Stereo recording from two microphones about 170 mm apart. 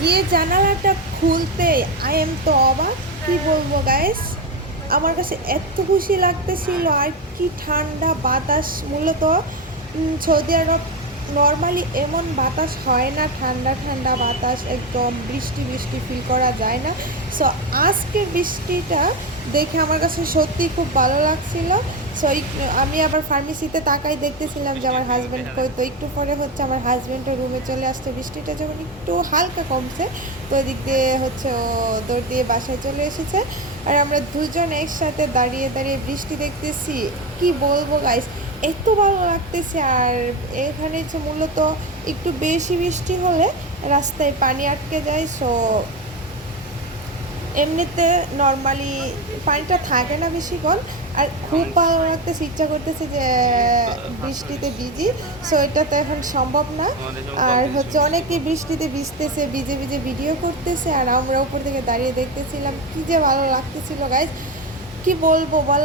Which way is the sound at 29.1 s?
50° right (ahead or behind).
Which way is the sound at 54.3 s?
25° right (ahead or behind).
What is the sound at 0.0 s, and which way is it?
Speech, 65° right (ahead or behind).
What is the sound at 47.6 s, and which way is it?
Speech, 45° right (ahead or behind).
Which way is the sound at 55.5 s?
50° right (ahead or behind).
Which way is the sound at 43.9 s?
45° right (ahead or behind).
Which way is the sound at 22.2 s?
50° right (ahead or behind).